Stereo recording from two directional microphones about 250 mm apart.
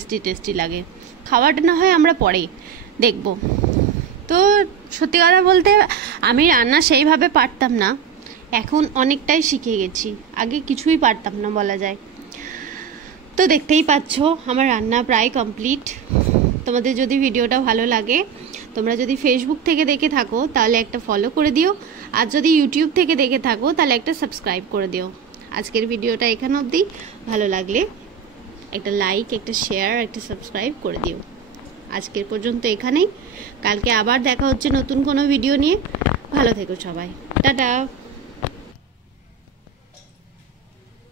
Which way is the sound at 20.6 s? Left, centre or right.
Right.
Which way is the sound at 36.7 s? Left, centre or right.
Right.